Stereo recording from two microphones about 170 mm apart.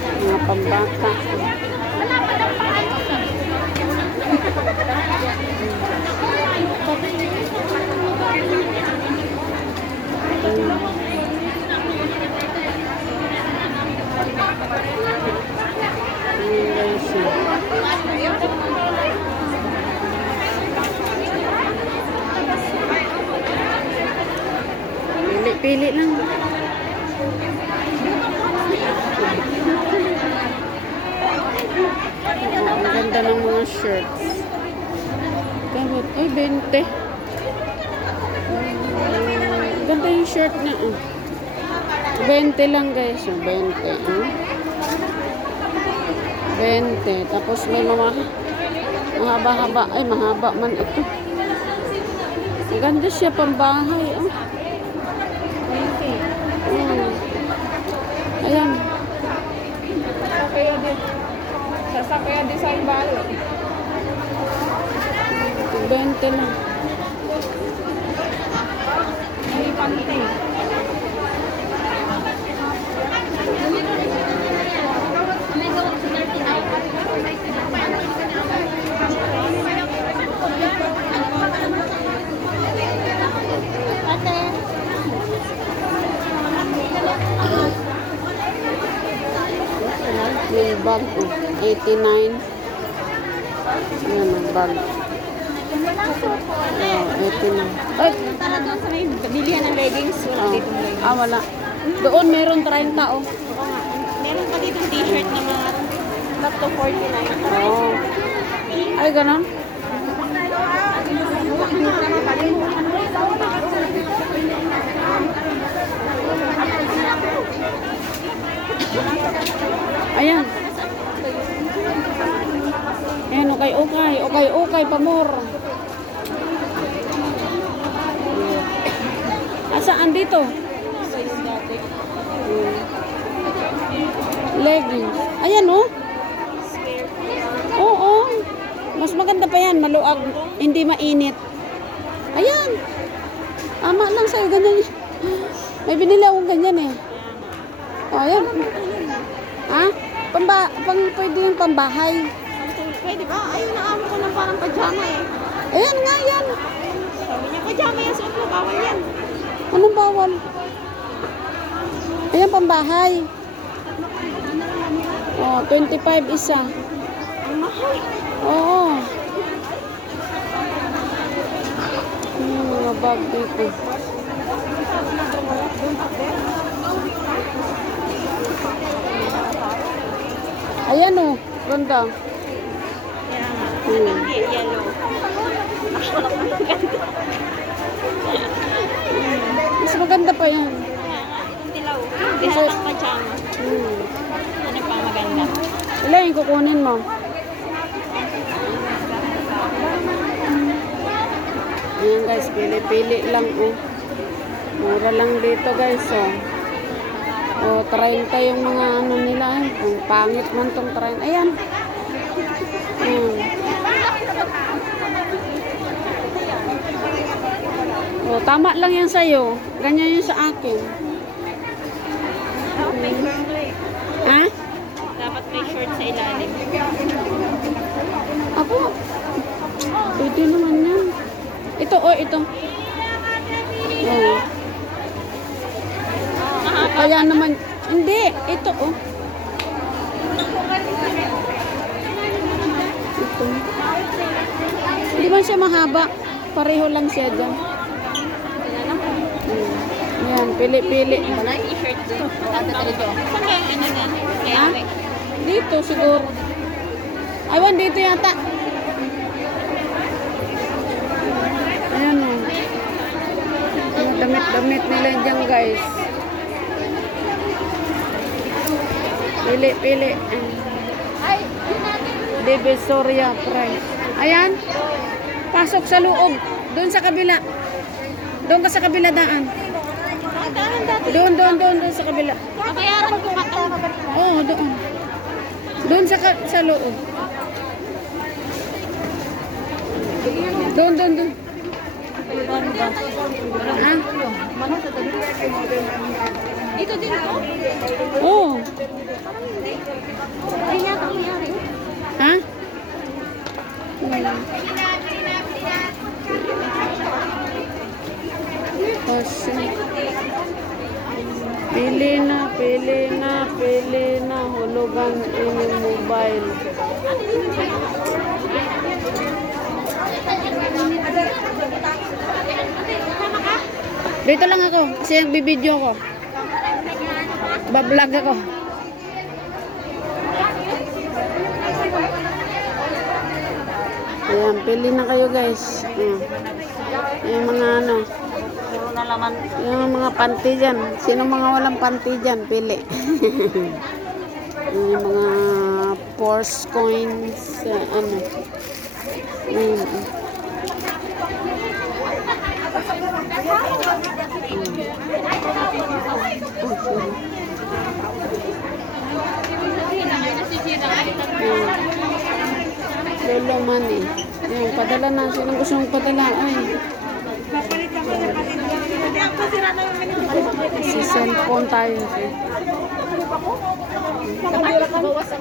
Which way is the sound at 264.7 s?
60° right (ahead or behind).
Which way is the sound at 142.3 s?
30° right (ahead or behind).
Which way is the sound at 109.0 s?
30° right (ahead or behind).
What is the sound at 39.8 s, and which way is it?
Chatter, 40° right (ahead or behind).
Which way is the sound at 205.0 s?
40° right (ahead or behind).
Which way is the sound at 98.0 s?
15° right (ahead or behind).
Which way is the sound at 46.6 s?
40° right (ahead or behind).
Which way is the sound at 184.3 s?
40° right (ahead or behind).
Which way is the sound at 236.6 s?
30° right (ahead or behind).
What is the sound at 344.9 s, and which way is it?
Speech, 20° right (ahead or behind).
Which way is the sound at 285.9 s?
55° right (ahead or behind).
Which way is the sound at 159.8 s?
25° right (ahead or behind).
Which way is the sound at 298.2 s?
40° right (ahead or behind).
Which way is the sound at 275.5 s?
50° right (ahead or behind).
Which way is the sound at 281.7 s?
45° right (ahead or behind).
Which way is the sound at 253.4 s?
45° right (ahead or behind).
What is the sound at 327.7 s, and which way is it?
Speech, 50° right (ahead or behind).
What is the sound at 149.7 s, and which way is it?
Speech, 20° right (ahead or behind).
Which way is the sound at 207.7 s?
35° right (ahead or behind).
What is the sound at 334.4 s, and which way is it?
Speech, 15° right (ahead or behind).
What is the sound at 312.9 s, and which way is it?
Music, 40° right (ahead or behind).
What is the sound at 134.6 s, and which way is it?
Speech, 30° right (ahead or behind).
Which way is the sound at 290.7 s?
60° right (ahead or behind).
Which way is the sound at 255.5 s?
35° right (ahead or behind).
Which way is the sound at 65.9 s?
30° right (ahead or behind).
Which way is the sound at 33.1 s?
45° right (ahead or behind).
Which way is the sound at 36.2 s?
45° right (ahead or behind).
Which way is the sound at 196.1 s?
30° right (ahead or behind).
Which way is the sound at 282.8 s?
35° right (ahead or behind).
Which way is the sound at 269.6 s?
45° right (ahead or behind).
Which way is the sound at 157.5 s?
35° right (ahead or behind).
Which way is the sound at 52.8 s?
35° right (ahead or behind).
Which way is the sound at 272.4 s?
40° right (ahead or behind).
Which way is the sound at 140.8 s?
35° right (ahead or behind).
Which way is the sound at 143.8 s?
25° right (ahead or behind).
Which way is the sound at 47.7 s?
35° right (ahead or behind).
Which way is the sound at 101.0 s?
30° right (ahead or behind).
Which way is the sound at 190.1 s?
25° right (ahead or behind).